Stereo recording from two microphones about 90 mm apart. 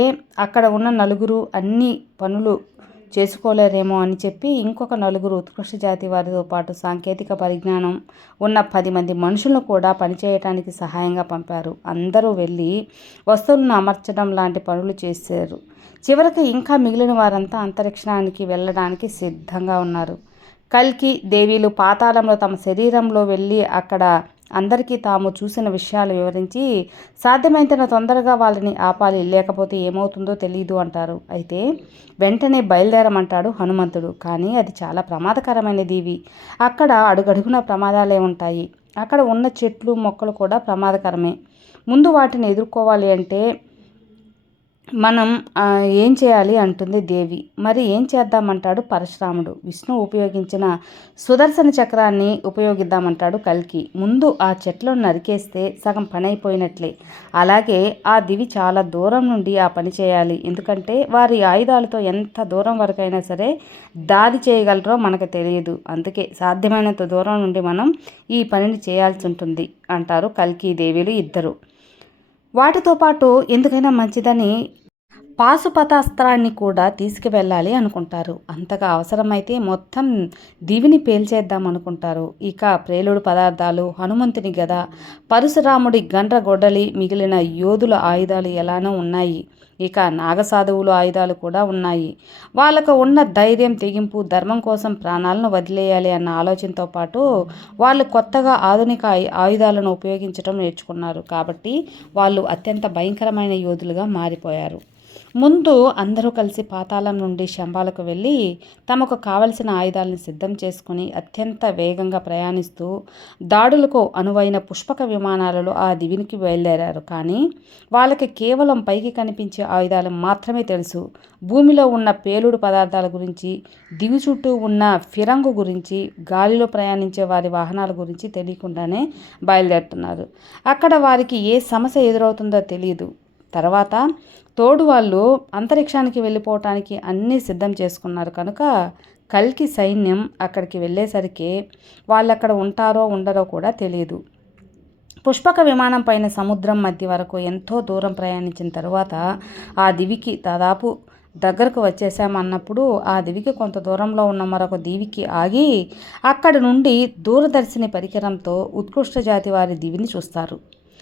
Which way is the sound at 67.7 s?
5° left (ahead or behind).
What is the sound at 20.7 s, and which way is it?
Speech, 35° left (ahead or behind).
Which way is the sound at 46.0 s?
35° left (ahead or behind).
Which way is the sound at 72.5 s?
35° left (ahead or behind).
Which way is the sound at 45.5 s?
35° left (ahead or behind).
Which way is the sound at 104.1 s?
60° left (ahead or behind).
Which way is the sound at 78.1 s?
40° left (ahead or behind).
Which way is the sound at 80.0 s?
15° left (ahead or behind).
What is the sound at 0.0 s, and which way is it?
Speech, 40° left (ahead or behind).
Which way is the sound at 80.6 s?
40° left (ahead or behind).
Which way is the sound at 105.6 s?
50° left (ahead or behind).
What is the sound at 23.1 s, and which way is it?
A woman's voice, 35° left (ahead or behind).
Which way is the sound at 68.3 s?
35° left (ahead or behind).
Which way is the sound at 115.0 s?
40° left (ahead or behind).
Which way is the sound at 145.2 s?
20° left (ahead or behind).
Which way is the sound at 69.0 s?
25° left (ahead or behind).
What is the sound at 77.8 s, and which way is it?
Speech, 15° left (ahead or behind).